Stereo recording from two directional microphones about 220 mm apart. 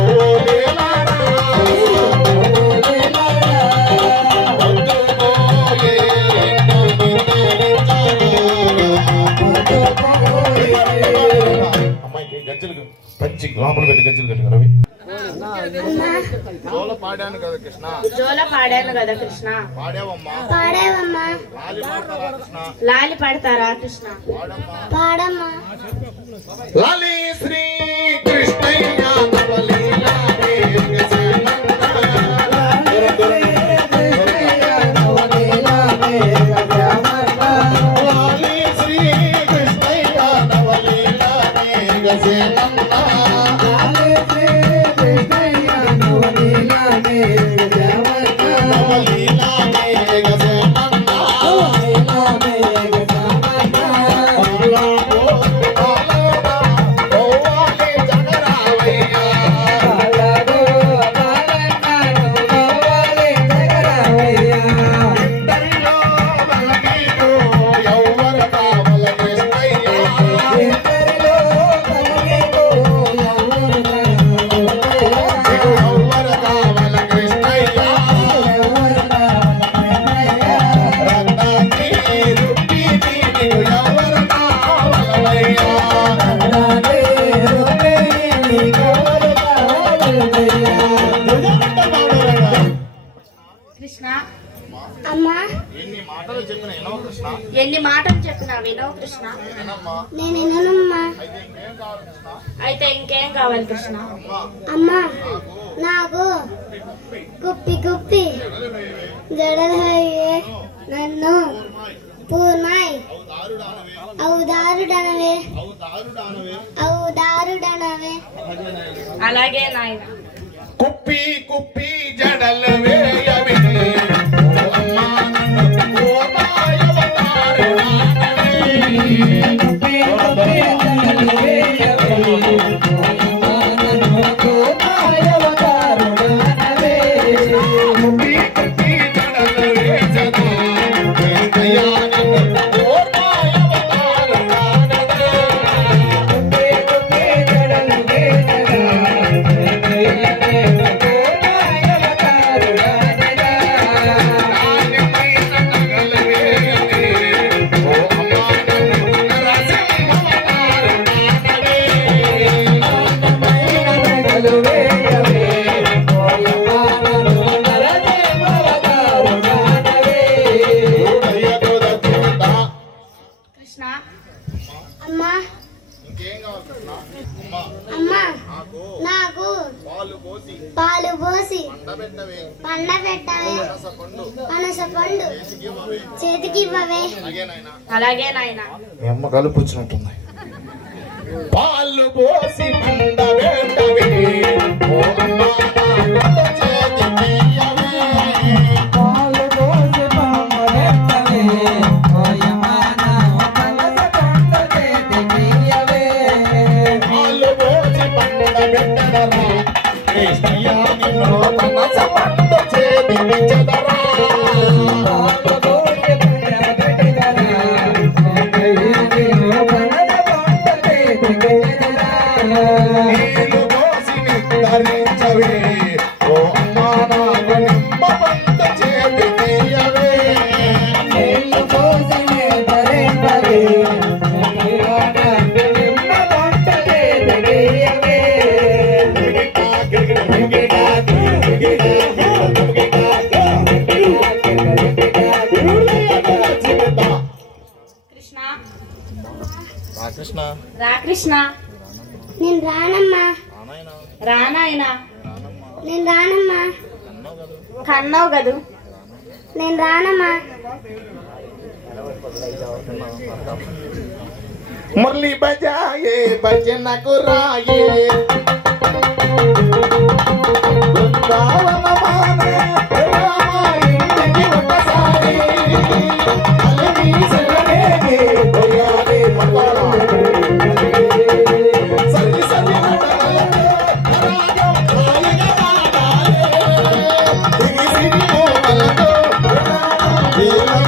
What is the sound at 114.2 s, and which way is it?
Child singing, 30° right (ahead or behind).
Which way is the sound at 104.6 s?
45° right (ahead or behind).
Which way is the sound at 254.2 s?
30° right (ahead or behind).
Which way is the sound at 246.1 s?
35° right (ahead or behind).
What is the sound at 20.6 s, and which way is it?
Child singing, 45° left (ahead or behind).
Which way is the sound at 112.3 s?
35° right (ahead or behind).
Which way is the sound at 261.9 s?
5° right (ahead or behind).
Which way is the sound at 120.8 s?
55° left (ahead or behind).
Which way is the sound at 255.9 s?
30° right (ahead or behind).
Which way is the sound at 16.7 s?
10° right (ahead or behind).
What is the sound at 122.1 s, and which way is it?
Music, 50° left (ahead or behind).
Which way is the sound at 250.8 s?
15° right (ahead or behind).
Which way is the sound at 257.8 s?
15° right (ahead or behind).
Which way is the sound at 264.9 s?
10° right (ahead or behind).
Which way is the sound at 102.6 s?
50° right (ahead or behind).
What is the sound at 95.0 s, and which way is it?
A child's voice, 45° right (ahead or behind).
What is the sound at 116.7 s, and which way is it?
Child singing, 30° right (ahead or behind).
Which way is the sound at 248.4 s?
25° right (ahead or behind).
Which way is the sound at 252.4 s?
25° right (ahead or behind).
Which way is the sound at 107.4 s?
45° right (ahead or behind).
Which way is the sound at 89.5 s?
25° right (ahead or behind).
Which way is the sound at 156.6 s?
50° right (ahead or behind).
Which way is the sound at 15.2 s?
45° right (ahead or behind).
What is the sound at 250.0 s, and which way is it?
Speech, 25° left (ahead or behind).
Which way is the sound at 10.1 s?
30° left (ahead or behind).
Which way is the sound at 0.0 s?
5° left (ahead or behind).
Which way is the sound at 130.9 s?
30° left (ahead or behind).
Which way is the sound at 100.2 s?
50° right (ahead or behind).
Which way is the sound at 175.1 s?
25° right (ahead or behind).